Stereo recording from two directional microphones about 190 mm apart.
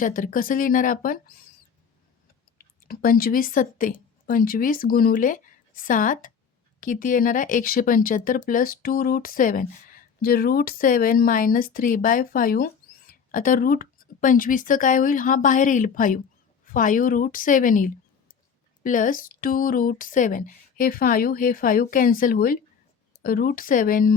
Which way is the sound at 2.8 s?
50° left (ahead or behind).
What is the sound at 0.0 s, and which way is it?
Speech, 45° left (ahead or behind).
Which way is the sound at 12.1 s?
50° left (ahead or behind).